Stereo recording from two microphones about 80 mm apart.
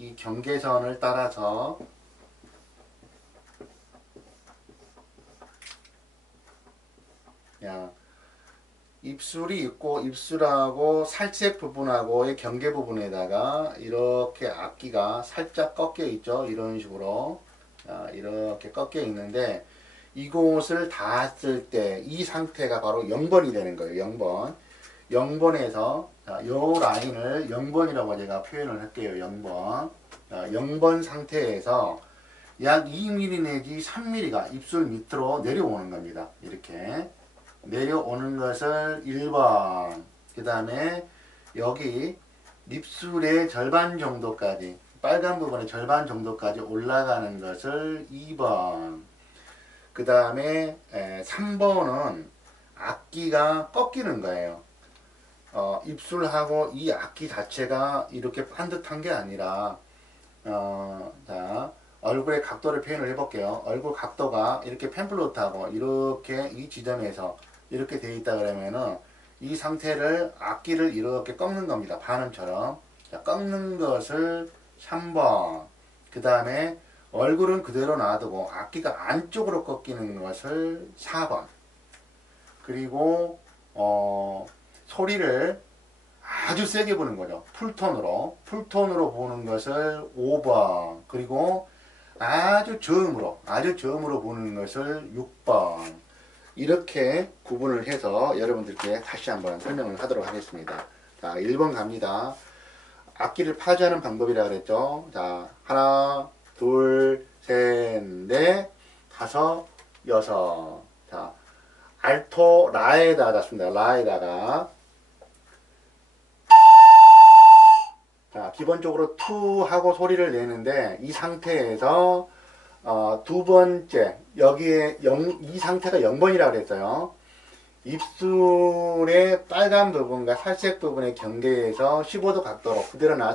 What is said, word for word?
이 경계선을 따라서 그냥 입술이 있고 입술하고 살색 부분하고의 경계 부분에다가 이렇게 앞귀가 살짝 꺾여 있죠. 이런 식으로 이렇게 꺾여 있는데 이곳을 닿았을 때 이 상태가 바로 영 번이 되는 거예요. 영 번. 영 번에서 이 라인을 영 번이라고 제가 표현을 할게요. 영 번. 영 번 상태에서 약 이 밀리미터 내지 삼 밀리미터가 입술 밑으로 내려오는 겁니다. 이렇게 내려오는 것을 일 번. 그 다음에 여기 입술의 절반 정도까지, 빨간 부분의 절반 정도까지 올라가는 것을 이 번. 그 다음에 삼 번은 앞귀가 꺾이는 거예요. 어, 입술하고 이 앞귀 자체가 이렇게 반듯한 게 아니라 어, 자, 얼굴의 각도를 표현을 해볼게요. 얼굴 각도가 이렇게 팸플롯하고 이렇게 이 지점에서 이렇게 되어 있다 그러면은 이 상태를 앞귀를 이렇게 꺾는 겁니다. 반음처럼. 자, 꺾는 것을 삼 번. 그 다음에 얼굴은 그대로 놔두고 앞귀가 안쪽으로 꺾이는 것을 사 번. 그리고 어, 소리를 아주 세게 부는 거죠. 풀톤으로. 풀톤으로 부는 것을 오 번. 그리고 아주 저음으로, 아주 저음으로 부는 것을 육 번. 이렇게 구분을 해서 여러분들께 다시 한번 설명을 하도록 하겠습니다. 자, 일 번 갑니다. 앞귀를 파지하는 방법이라 그랬죠. 자, 하나, 둘, 셋, 넷, 다섯, 여섯. 자, 알토 라에다가 잡습니다. 라에다가. 자, 기본적으로 투 하고 소리를 내는데 이 상태에서 어, 두 번째, 여기에 영, 이 상태가 영 번이라고 그랬어요. 입술의 빨간 부분과 살색 부분의 경계에서 십오 도 각도로 그대로 놔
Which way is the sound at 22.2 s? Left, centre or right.
Centre.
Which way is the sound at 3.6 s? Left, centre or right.
Right.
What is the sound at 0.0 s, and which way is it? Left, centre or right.
Speech, centre.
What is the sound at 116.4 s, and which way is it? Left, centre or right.
Flute, centre.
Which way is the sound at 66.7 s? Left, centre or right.
Centre.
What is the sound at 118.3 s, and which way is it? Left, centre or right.
Speech, centre.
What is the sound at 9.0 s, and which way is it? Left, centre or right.
Speech, centre.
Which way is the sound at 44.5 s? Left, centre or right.
Centre.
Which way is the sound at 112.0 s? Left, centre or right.
Centre.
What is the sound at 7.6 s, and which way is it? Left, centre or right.
Speech, centre.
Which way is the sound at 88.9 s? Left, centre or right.
Centre.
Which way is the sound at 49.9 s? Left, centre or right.
Centre.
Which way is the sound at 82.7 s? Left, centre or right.
Centre.